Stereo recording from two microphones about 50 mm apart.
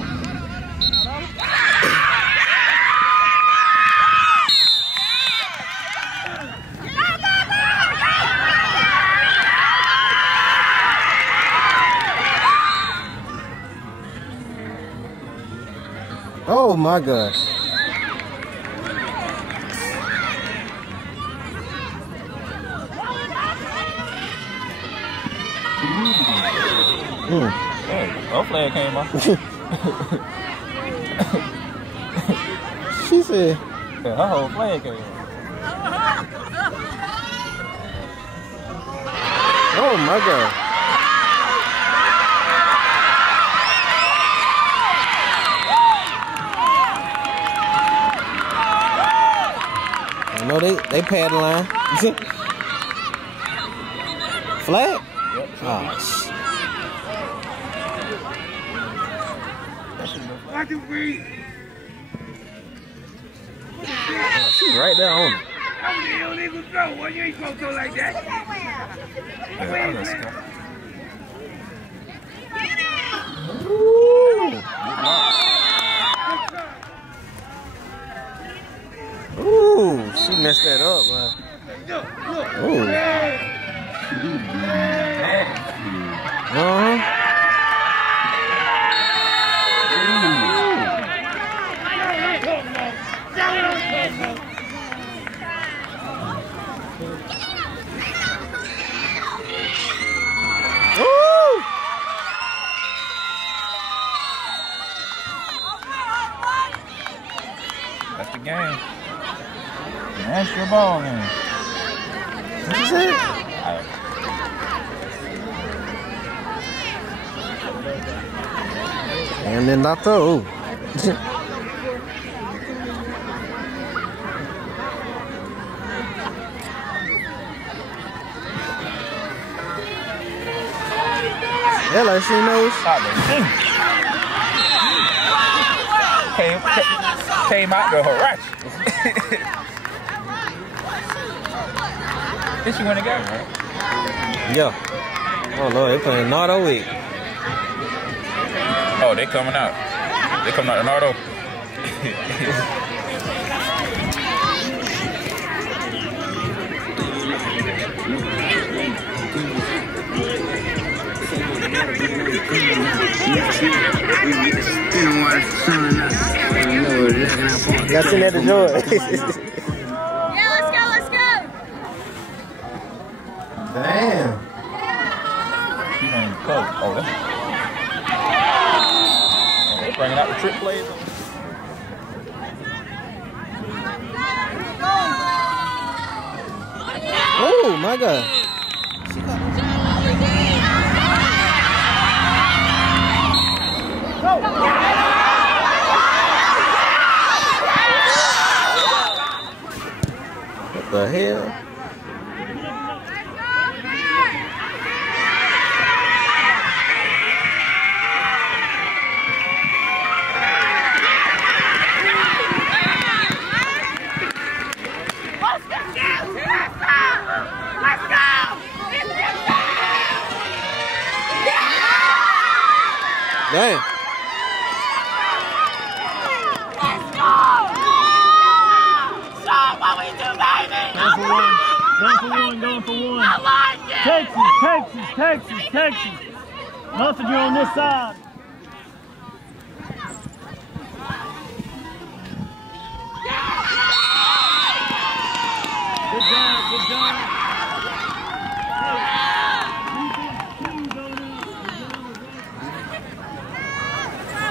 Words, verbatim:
Oh my gosh. Mm. Hey, no flag came off. She said, yeah, her whole flag came off. Oh my God. You know they they pad the line. Flag? Yep. Oh, shit. Oh, she's right there on it. I'm the illegal throw. Why you ain't supposed to go like that? Yeah, let's go. Ooh. Ooh, she messed that up, man. Ooh. Uh-huh. That's the game. That's your ball game. What you say? Right. And then that too. Yeah, like she knows. Came, came out to harass. Did she win the game, right? Yeah. Oh Lord, they playing Nardo week. Oh, they coming out. They coming out to Nardo. Y'all seen that to George? Yeah, let's go, let's go. Damn. She ain't close. Oh, that's. Oh, they're bringing out the trick plays. Oh my God. What the hell? Damn. Let's go! Show what we do, baby! Going for one. Going for one. Going for one. I like it. Texas, Texas, Texas, Texas. Nothing you on this side. Good job, good job.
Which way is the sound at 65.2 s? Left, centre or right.
Centre.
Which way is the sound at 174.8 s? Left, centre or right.
Right.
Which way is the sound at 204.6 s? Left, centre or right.
Centre.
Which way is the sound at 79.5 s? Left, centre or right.
Right.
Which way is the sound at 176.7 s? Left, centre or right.
Centre.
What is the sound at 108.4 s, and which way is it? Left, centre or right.
Run, centre.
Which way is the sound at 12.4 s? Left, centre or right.
Centre.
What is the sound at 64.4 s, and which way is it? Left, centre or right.
Speech, centre.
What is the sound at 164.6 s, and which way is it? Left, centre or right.
Music, right.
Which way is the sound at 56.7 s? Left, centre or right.
Centre.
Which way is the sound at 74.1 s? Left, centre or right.
Left.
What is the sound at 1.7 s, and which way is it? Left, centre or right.
Screaming, centre.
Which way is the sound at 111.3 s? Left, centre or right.
Centre.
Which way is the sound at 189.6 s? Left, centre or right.
Centre.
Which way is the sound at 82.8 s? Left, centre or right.
Centre.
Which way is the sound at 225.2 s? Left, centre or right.
Centre.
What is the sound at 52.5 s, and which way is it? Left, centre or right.
Run, centre.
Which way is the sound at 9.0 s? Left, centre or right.
Centre.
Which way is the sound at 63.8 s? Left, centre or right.
Centre.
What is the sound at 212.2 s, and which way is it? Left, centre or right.
Run, right.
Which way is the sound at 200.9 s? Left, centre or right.
Right.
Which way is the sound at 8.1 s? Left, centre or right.
Centre.